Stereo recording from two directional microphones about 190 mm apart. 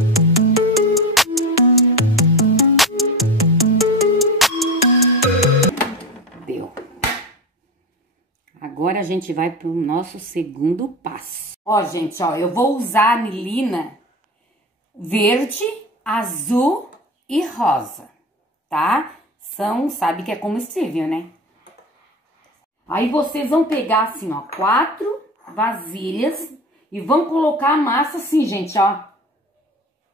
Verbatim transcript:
Deu. Agora a gente vai pro nosso segundo passo. Ó, gente, ó, eu vou usar anilina verde, azul e rosa, tá? São, sabe que é comestível, né? Aí vocês vão pegar assim, ó, quatro vasilhas e vão colocar a massa assim, gente, ó.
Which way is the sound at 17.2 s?
Centre (ahead or behind).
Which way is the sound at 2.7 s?
Centre (ahead or behind).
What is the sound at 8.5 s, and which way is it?
Speech, 50° right (ahead or behind).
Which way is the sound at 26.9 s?
5° left (ahead or behind).